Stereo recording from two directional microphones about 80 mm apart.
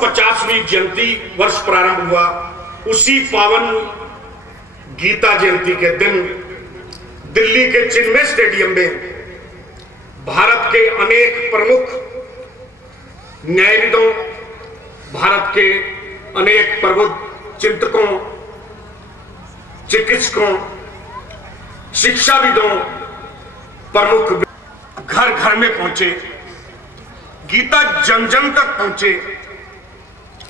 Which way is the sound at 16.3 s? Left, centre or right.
Centre.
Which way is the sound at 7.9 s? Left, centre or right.
Centre.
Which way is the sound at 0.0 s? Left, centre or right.
Centre.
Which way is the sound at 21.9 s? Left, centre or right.
Left.